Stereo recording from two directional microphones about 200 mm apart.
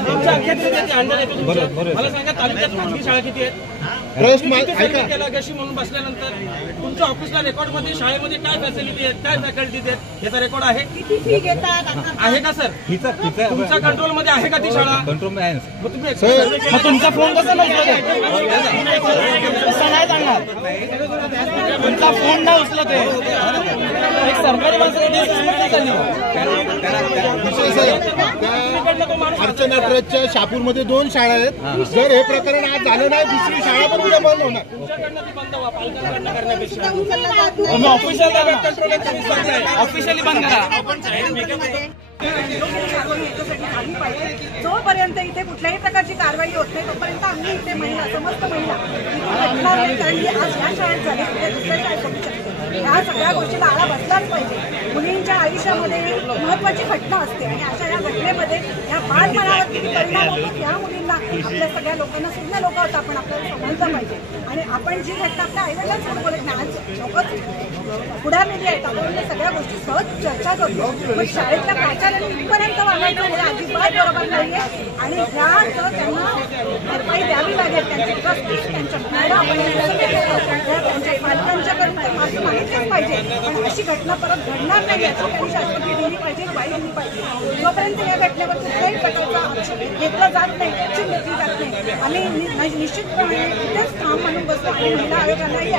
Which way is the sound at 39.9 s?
60° left (ahead or behind).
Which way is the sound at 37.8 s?
35° left (ahead or behind).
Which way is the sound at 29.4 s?
60° left (ahead or behind).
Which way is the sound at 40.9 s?
40° left (ahead or behind).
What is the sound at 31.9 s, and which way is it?
Speech, 40° left (ahead or behind).